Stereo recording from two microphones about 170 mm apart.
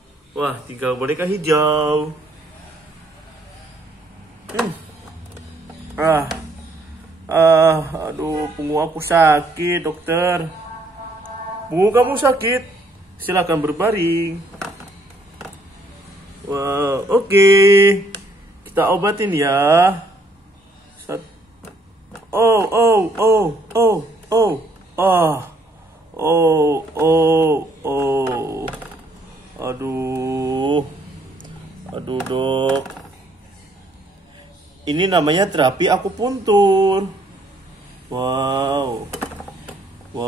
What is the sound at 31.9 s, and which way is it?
Speech, 30° right (ahead or behind).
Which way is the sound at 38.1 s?
25° right (ahead or behind).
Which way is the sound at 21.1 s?
15° right (ahead or behind).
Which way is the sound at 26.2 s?
15° right (ahead or behind).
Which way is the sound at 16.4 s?
15° right (ahead or behind).